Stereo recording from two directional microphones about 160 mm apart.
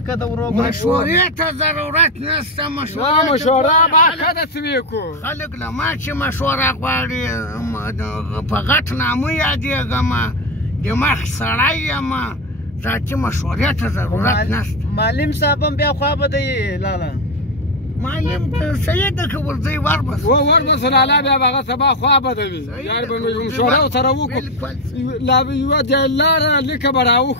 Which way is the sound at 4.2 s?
75° left (ahead or behind).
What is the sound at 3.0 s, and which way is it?
A man's voice, 40° left (ahead or behind).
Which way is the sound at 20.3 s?
90° left.